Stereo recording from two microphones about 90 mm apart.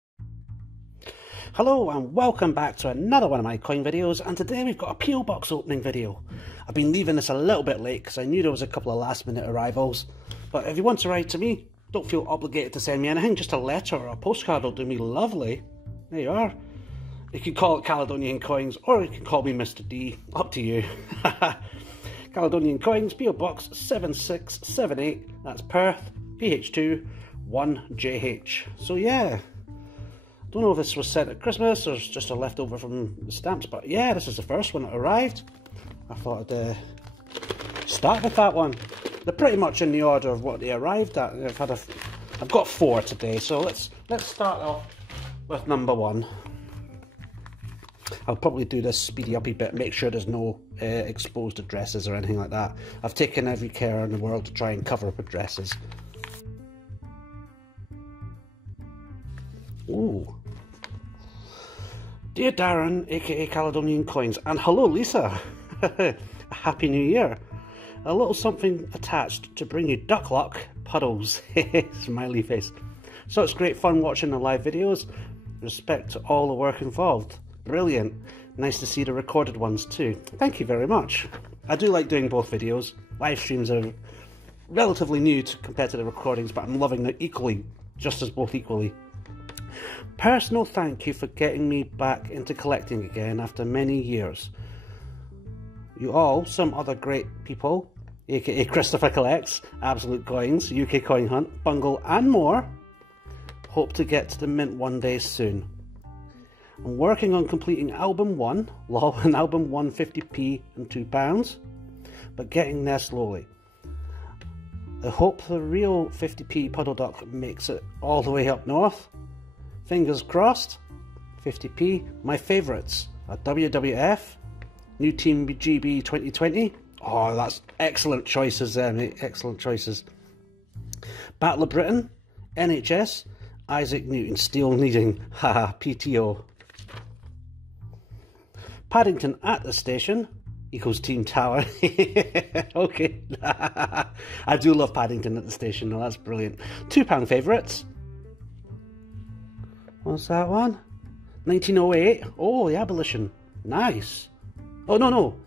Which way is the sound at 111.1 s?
25° left (ahead or behind).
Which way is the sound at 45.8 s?
50° left (ahead or behind).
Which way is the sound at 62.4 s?
20° left (ahead or behind).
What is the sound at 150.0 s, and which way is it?
Speech, 25° left (ahead or behind).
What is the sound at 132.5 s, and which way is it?
Speech, 35° left (ahead or behind).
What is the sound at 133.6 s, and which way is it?
Speech, 35° left (ahead or behind).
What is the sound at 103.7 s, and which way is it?
Speech, 25° left (ahead or behind).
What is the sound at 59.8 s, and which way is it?
Music, 35° left (ahead or behind).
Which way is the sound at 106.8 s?
25° left (ahead or behind).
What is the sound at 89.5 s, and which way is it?
Speech, 25° left (ahead or behind).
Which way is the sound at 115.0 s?
30° left (ahead or behind).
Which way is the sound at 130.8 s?
40° left (ahead or behind).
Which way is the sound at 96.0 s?
30° left (ahead or behind).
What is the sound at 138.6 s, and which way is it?
Speech, 25° left (ahead or behind).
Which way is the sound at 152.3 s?
Centre (ahead or behind).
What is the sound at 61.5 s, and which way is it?
Music, 40° left (ahead or behind).